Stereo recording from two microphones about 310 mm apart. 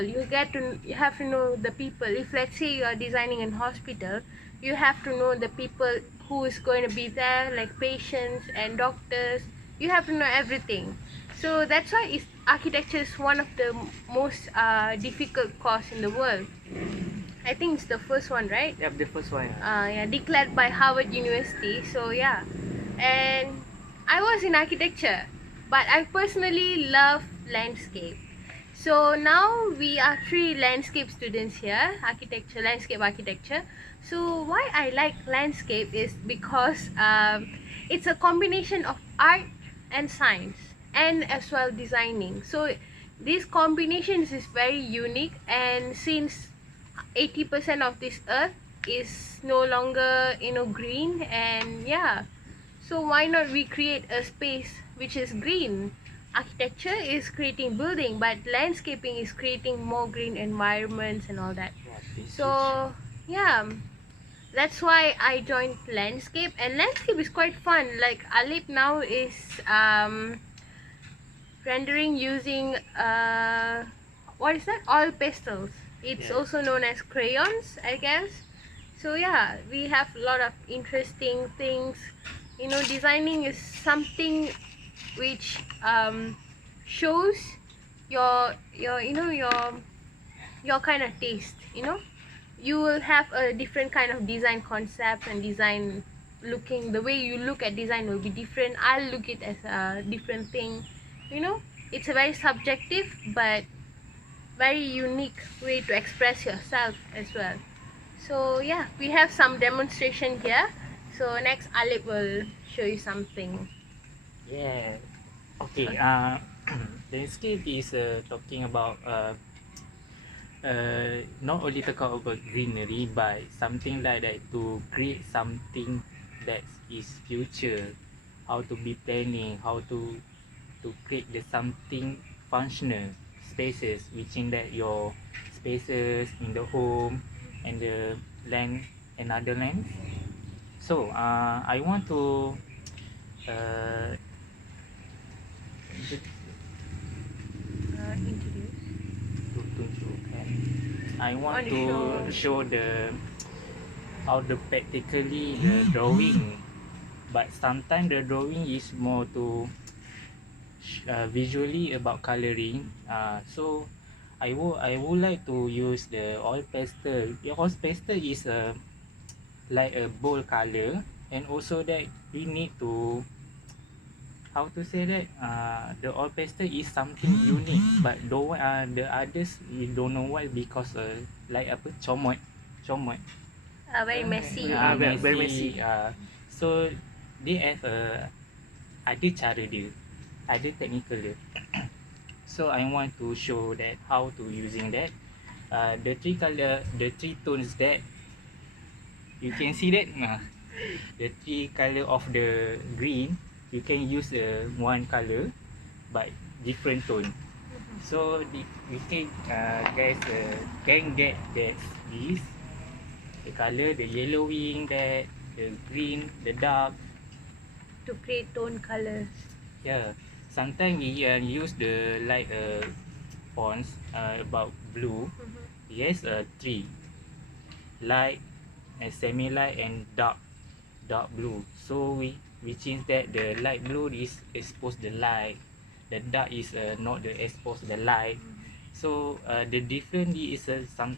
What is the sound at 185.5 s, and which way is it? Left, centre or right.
Speech, centre.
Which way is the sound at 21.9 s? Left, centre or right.
Centre.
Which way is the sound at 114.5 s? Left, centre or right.
Centre.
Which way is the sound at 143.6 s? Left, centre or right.
Centre.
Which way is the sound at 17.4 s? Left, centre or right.
Centre.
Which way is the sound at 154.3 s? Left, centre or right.
Centre.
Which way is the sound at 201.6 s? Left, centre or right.
Centre.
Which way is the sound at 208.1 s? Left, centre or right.
Centre.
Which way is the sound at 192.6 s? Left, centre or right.
Centre.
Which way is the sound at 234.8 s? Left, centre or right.
Centre.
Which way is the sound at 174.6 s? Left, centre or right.
Centre.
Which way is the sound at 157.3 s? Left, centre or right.
Centre.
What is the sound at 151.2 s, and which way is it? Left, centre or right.
Speech, centre.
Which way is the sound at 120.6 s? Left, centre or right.
Centre.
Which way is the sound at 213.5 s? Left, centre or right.
Centre.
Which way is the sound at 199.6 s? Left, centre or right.
Left.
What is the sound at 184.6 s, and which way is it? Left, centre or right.
Speech, centre.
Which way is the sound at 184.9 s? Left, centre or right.
Centre.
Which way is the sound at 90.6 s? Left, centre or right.
Centre.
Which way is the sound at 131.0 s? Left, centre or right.
Centre.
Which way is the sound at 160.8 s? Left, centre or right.
Centre.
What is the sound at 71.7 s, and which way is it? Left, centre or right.
Speech, centre.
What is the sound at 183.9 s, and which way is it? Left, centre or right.
A woman's voice, centre.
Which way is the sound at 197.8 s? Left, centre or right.
Centre.